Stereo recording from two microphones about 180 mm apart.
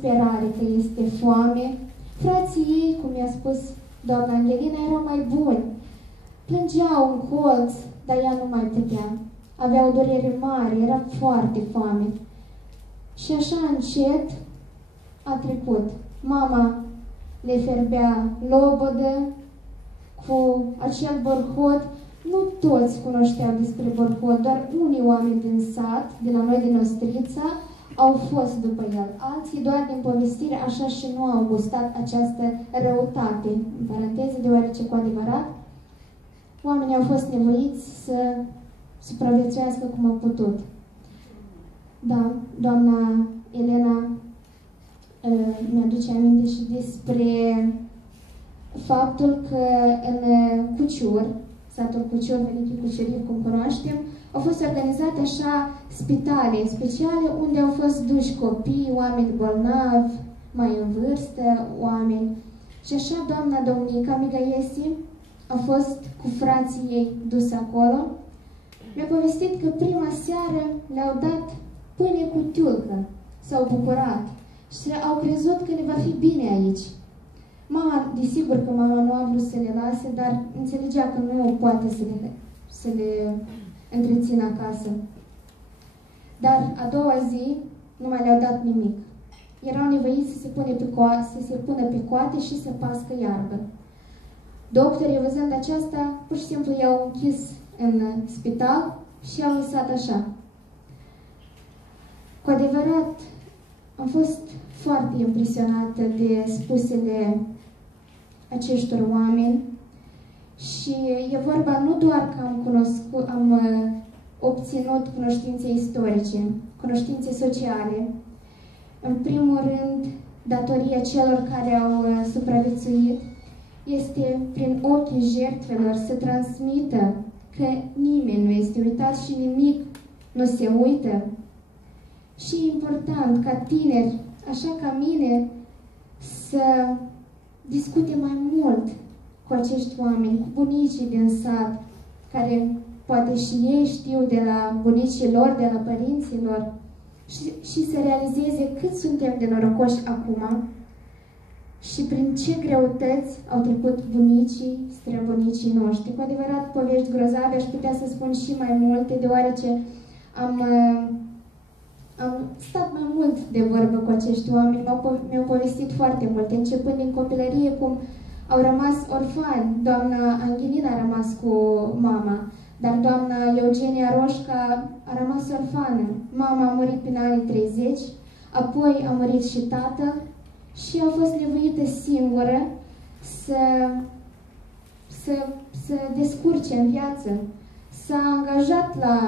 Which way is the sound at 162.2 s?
60° right (ahead or behind).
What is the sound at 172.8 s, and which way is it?
A woman's voice, 60° right (ahead or behind).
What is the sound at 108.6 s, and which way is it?
A woman's voice, 60° right (ahead or behind).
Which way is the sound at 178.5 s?
60° right (ahead or behind).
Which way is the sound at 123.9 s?
60° right (ahead or behind).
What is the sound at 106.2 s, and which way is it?
A woman's voice, 60° right (ahead or behind).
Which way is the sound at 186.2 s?
60° right (ahead or behind).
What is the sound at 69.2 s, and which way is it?
A woman's voice, 60° right (ahead or behind).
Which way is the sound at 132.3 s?
60° right (ahead or behind).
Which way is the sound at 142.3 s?
60° right (ahead or behind).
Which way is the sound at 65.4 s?
60° right (ahead or behind).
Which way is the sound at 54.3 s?
60° right (ahead or behind).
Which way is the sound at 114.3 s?
60° right (ahead or behind).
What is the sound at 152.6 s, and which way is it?
A woman's voice, 55° right (ahead or behind).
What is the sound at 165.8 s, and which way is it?
A woman's voice, 60° right (ahead or behind).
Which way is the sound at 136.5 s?
60° right (ahead or behind).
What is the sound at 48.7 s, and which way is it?
Child singing, 35° right (ahead or behind).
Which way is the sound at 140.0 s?
55° right (ahead or behind).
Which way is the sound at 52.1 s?
60° right (ahead or behind).